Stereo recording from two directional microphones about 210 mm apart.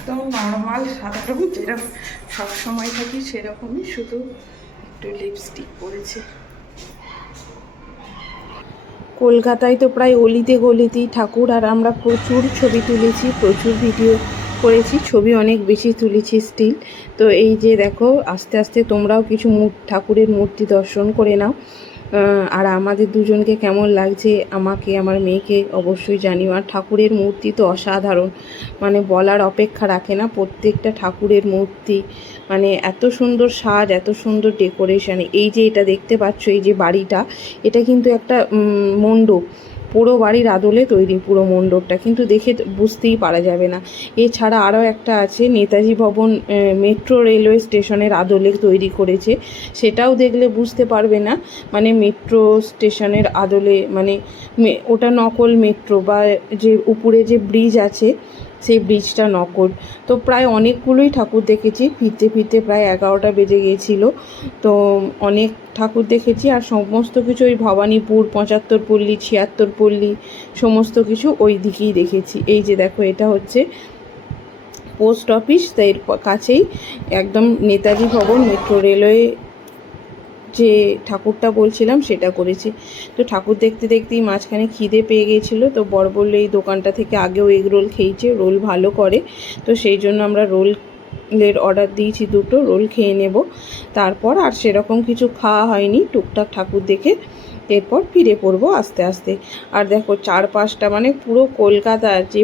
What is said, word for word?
তো নর্মাল সাধারণ যেরকম সবসময় থাকি সেরকমই, শুধু একটু লিপস্টিক পরেছে। কলকাতায় তো প্রায় অলিতে গলিতেই ঠাকুর, আর আমরা প্রচুর ছবি তুলেছি, প্রচুর ভিডিও করেছি, ছবি অনেক বেশি তুলেছি স্টিল। তো এই যে দেখো আস্তে আস্তে তোমরাও কিছু ঠাকুরের মূর্তি দর্শন করে নাও। আর আমাদের দুজনকে কেমন লাগছে আমাকে আমার মেয়েকে অবশ্যই জানিও। আর ঠাকুরের মূর্তি তো অসাধারণ, মানে বলার অপেক্ষা রাখে না। প্রত্যেকটা ঠাকুরের মূর্তি মানে এত সুন্দর সাজ, এত সুন্দর ডেকোরেশন। এই যে এটা দেখতে পাচ্ছ, এই যে বাড়িটা, এটা কিন্তু একটা মণ্ডপ, পুরো বাড়ির আদলে তৈরি পুরো মণ্ডপটা, কিন্তু দেখে বুঝতেই পারা যাবে না। এছাড়া আরও একটা আছে নেতাজি ভবন, মেট্রো রেলওয়ে স্টেশনের আদলে তৈরি করেছে, সেটাও দেখলে বুঝতে পারবে না মানে মেট্রো স্টেশনের আদলে, মানে ওটা নকল মেট্রো, বা যে উপরে যে ব্রিজ আছে সেই ব্রিজটা নকল। তো প্রায় অনেকগুলোই ঠাকুর দেখেছি, ফিরতে ফিরতে প্রায় এগারোটা বেজে গিয়েছিলো। তো অনেক ঠাকুর দেখেছি, আর সমস্ত কিছু ওই ভবানীপুর, পঁচাত্তর পল্লী, ছিয়াত্তর পল্লী, সমস্ত কিছু ওই দিকেই দেখেছি। এই যে দেখো এটা হচ্ছে পোস্ট অফিস, তাই এর কাছেই একদম নেতাজি ভবন, মেট্রো রেলওয়ে যে ঠাকুরটা বলছিলাম সেটা করেছে। তো ঠাকুর দেখতে দেখতেই মাঝখানে খিদে পেয়ে গিয়েছিলো, তো বর বললো এই দোকানটা থেকে আগেও এগ রোল খেয়েছে, রোল ভালো করে, তো সেই জন্য আমরা রোলের অর্ডার দিয়েছি দুটো, রোল খেয়ে নেব। তারপর আর সেরকম কিছু খাওয়া হয়নি, টুকটাক ঠাকুর দেখে এরপর ফিরে পড়বো আস্তে আস্তে। আর দেখো চারপাশটা মানে পুরো কলকাতার যে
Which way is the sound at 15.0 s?
10° left (ahead or behind).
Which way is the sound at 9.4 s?
10° left (ahead or behind).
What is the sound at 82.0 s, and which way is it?
Speech, 10° left (ahead or behind).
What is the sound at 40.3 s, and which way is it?
Speech, 10° left (ahead or behind).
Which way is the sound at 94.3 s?
10° left (ahead or behind).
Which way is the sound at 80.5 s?
10° left (ahead or behind).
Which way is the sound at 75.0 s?
5° left (ahead or behind).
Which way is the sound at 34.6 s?
10° left (ahead or behind).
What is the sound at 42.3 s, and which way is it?
A woman's voice, 10° left (ahead or behind).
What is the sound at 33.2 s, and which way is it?
Speech, 35° right (ahead or behind).